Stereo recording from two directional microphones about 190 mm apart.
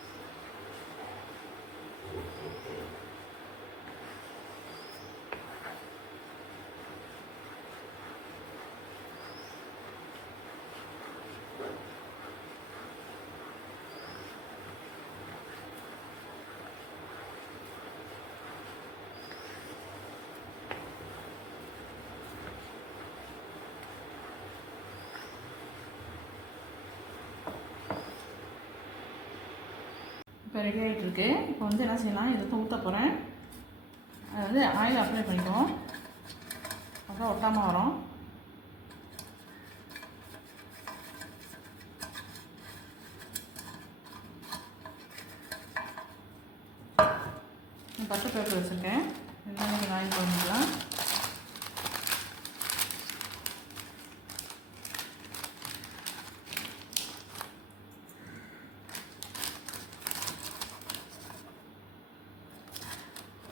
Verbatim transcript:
இப்போ ரெடி ஆகிட்டுருக்கு. இப்போ வந்து என்ன செய்யலாம், இதை ஊற்ற போகிறேன். அது வந்து ஆயில் அப்ளை பண்ணிக்குவோம், அப்புறம் ஒட்டாமல் வரும். பச்சை பேப்பர் வச்சுருக்கேன், எல்லாமே நீங்கள் ஆயில் பண்ணிக்கலாம்.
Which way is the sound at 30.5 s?
15° right (ahead or behind).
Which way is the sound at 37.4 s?
15° right (ahead or behind).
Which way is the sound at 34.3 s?
20° right (ahead or behind).